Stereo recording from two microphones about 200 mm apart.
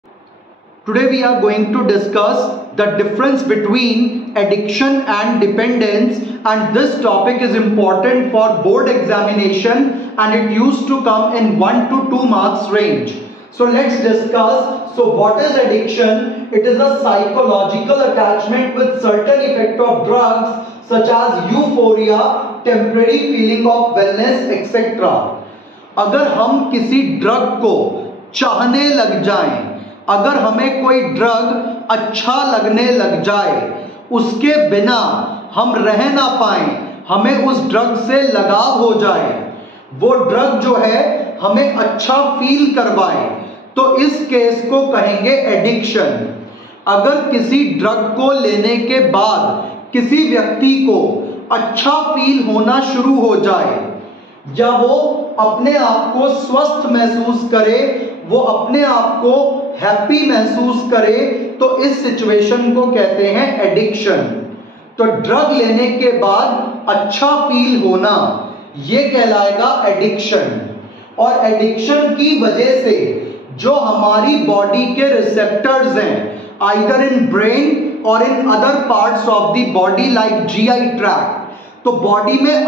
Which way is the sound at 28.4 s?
5° left (ahead or behind).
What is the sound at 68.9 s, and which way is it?
A man's voice, 20° left (ahead or behind).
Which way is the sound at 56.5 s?
20° left (ahead or behind).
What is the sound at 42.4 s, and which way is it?
A man's voice, 10° left (ahead or behind).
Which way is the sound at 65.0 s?
15° left (ahead or behind).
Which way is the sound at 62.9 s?
10° left (ahead or behind).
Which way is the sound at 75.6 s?
5° left (ahead or behind).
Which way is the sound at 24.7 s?
10° left (ahead or behind).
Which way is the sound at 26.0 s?
10° left (ahead or behind).